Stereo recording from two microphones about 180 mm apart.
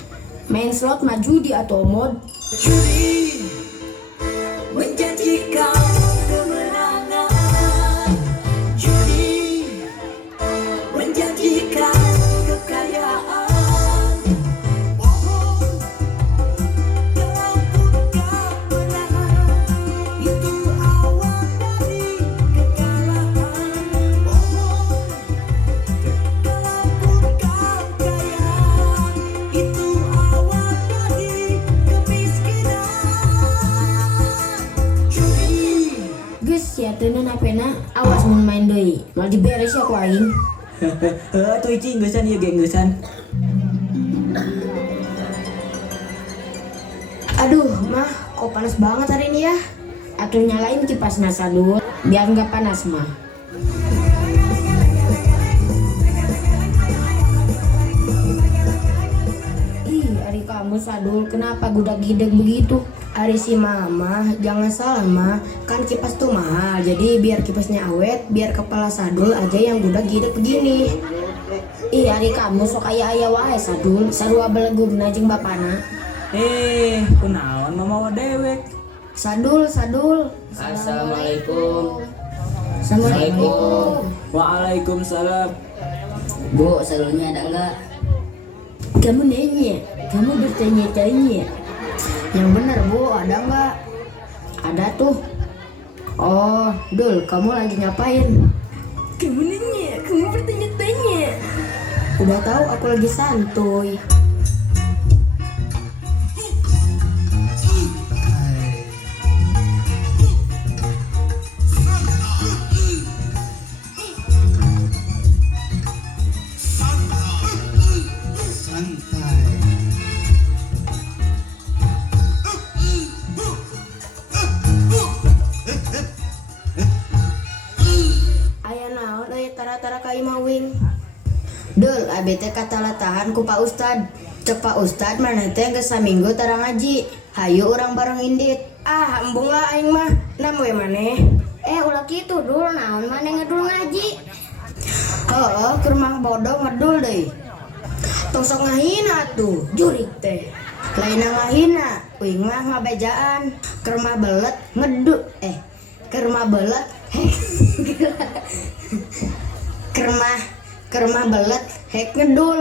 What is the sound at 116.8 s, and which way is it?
Music, 40° left (ahead or behind).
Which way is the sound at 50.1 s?
40° left (ahead or behind).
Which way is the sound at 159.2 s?
45° left (ahead or behind).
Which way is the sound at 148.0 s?
45° left (ahead or behind).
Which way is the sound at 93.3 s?
45° left (ahead or behind).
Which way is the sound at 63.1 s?
45° left (ahead or behind).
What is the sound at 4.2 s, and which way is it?
Music, 45° left (ahead or behind).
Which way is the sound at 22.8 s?
45° left (ahead or behind).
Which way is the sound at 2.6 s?
45° left (ahead or behind).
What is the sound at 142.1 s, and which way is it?
A woman's voice, 40° left (ahead or behind).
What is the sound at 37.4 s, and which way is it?
Music, 45° left (ahead or behind).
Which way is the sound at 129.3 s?
45° left (ahead or behind).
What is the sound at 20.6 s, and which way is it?
Music, 40° left (ahead or behind).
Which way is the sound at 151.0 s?
45° left (ahead or behind).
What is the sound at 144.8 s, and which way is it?
Speech, 40° left (ahead or behind).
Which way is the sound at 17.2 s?
40° left (ahead or behind).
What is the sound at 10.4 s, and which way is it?
Music, 40° left (ahead or behind).